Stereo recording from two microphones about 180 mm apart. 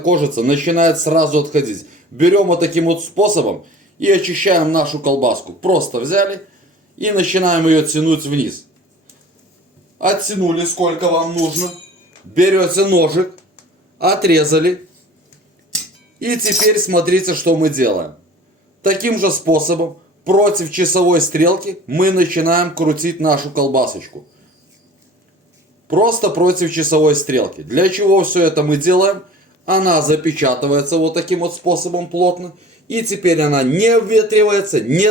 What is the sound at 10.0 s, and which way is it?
Speech, 45° right (ahead or behind).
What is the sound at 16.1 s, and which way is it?
Speech, 55° right (ahead or behind).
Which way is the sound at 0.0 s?
45° right (ahead or behind).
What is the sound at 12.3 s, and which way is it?
Speech, 45° right (ahead or behind).